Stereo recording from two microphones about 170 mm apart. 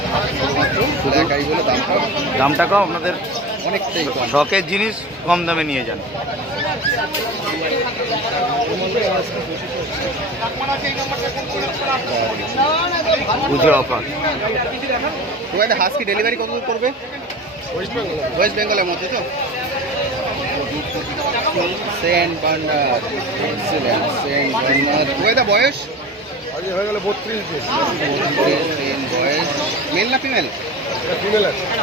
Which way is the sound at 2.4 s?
10° right (ahead or behind).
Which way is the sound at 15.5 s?
60° right (ahead or behind).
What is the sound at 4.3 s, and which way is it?
Speech, 5° right (ahead or behind).